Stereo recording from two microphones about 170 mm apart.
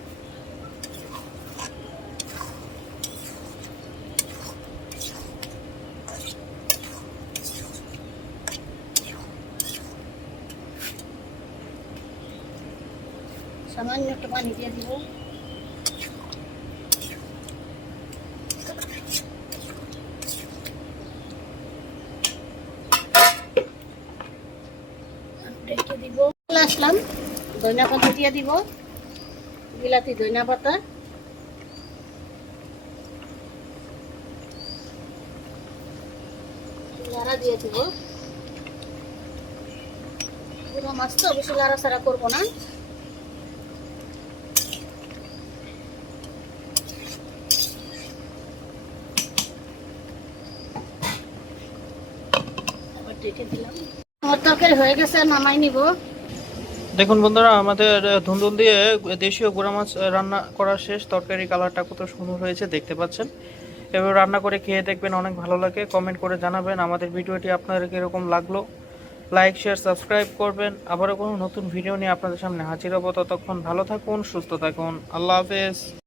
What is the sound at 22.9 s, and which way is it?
Dishes, 20° left (ahead or behind).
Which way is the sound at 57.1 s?
Centre (ahead or behind).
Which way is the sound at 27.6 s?
45° left (ahead or behind).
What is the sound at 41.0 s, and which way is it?
A woman's voice, 25° left (ahead or behind).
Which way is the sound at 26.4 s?
30° left (ahead or behind).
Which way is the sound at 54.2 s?
20° left (ahead or behind).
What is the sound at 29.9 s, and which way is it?
Speech, 35° left (ahead or behind).